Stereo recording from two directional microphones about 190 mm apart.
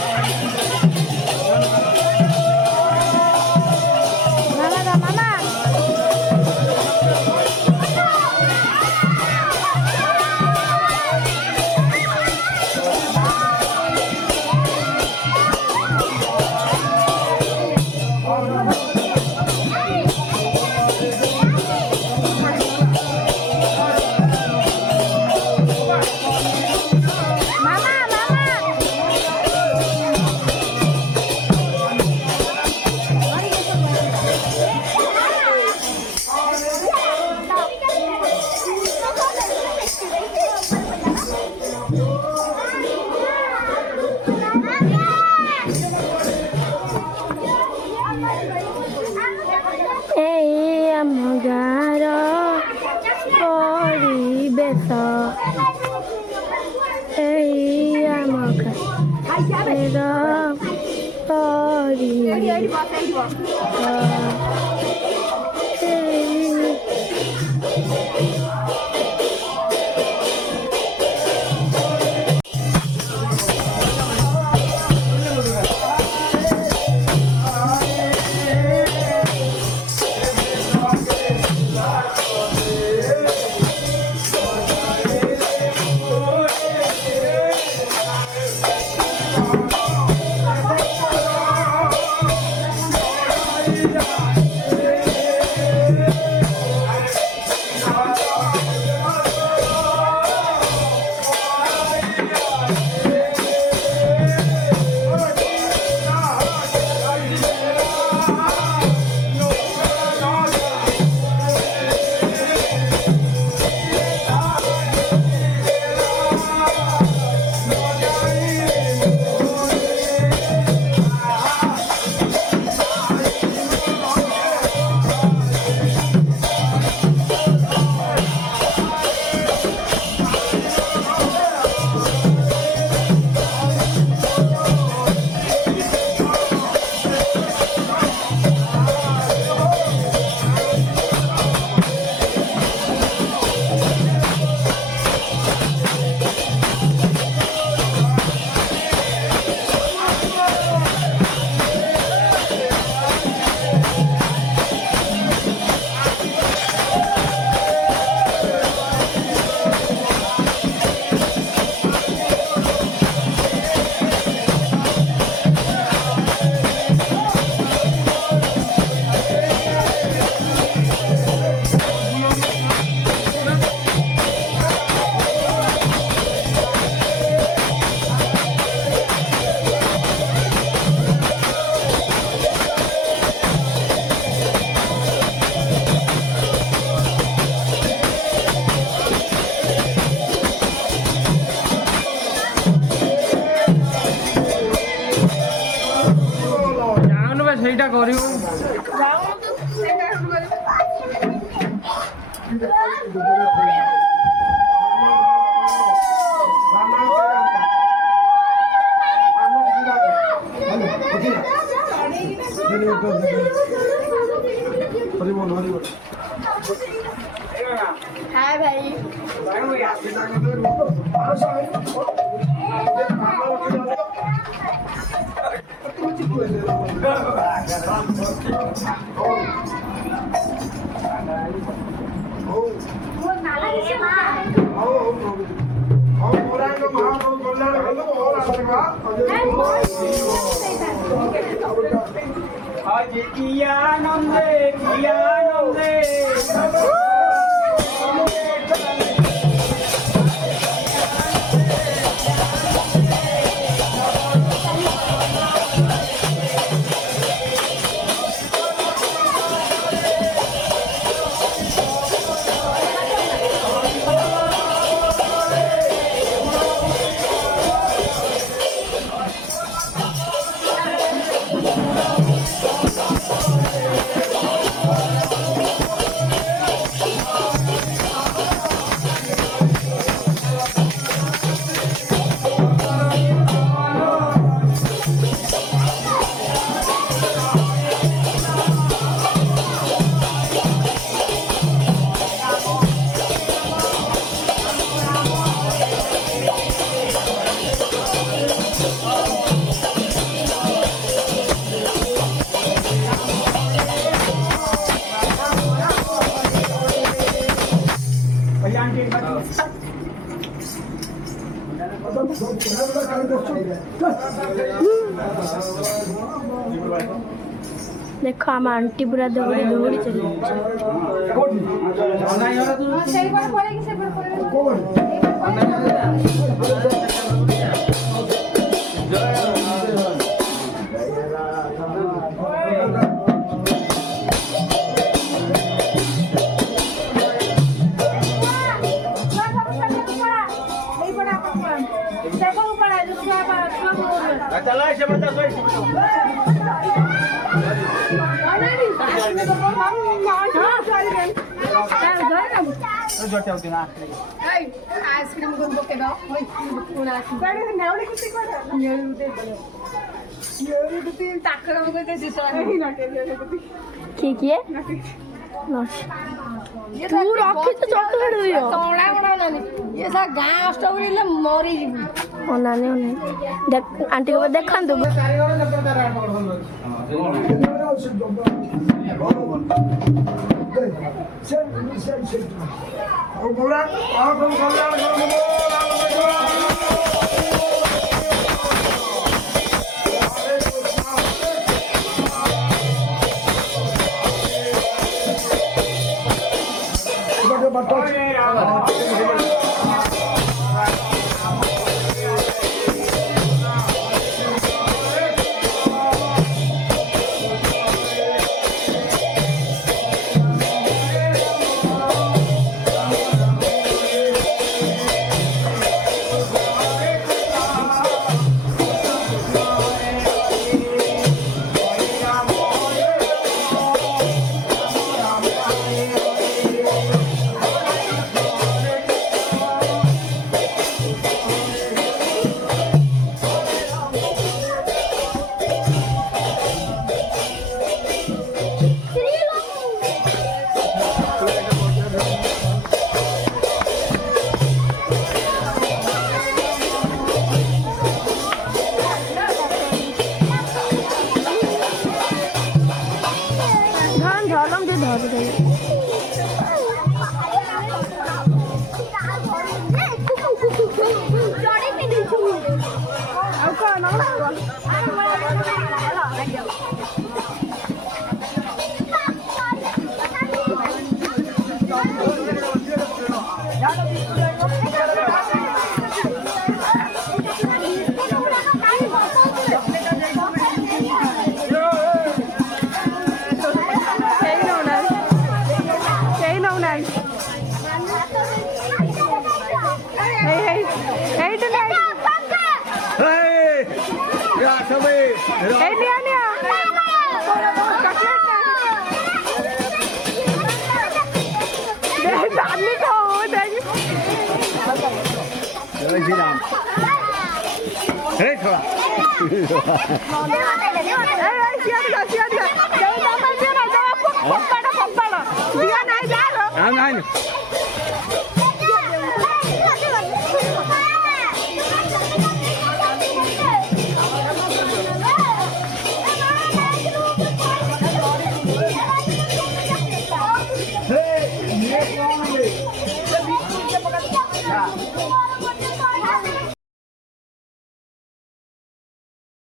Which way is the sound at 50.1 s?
5° right (ahead or behind).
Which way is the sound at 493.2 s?
60° left (ahead or behind).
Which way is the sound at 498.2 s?
15° right (ahead or behind).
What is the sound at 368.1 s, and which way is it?
A woman's voice, 10° right (ahead or behind).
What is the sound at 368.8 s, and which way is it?
A woman's voice, 40° left (ahead or behind).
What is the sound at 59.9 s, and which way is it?
Female singing, centre (ahead or behind).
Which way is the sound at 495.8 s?
10° right (ahead or behind).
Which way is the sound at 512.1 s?
5° right (ahead or behind).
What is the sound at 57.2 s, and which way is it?
Child singing, 5° left (ahead or behind).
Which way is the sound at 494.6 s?
65° left (ahead or behind).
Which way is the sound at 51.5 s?
Centre (ahead or behind).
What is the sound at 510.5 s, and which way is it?
Children playing, 10° right (ahead or behind).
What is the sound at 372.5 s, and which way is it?
A woman's voice, 15° left (ahead or behind).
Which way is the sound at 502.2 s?
10° right (ahead or behind).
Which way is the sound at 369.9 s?
20° left (ahead or behind).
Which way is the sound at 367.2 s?
20° right (ahead or behind).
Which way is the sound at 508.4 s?
60° left (ahead or behind).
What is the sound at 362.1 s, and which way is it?
A woman's voice, 35° left (ahead or behind).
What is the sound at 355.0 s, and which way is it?
A woman's voice, 65° left (ahead or behind).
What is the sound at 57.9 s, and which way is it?
Howl, 5° left (ahead or behind).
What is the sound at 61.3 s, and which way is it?
Music, centre (ahead or behind).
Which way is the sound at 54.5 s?
10° left (ahead or behind).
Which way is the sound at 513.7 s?
Centre (ahead or behind).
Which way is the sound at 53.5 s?
Centre (ahead or behind).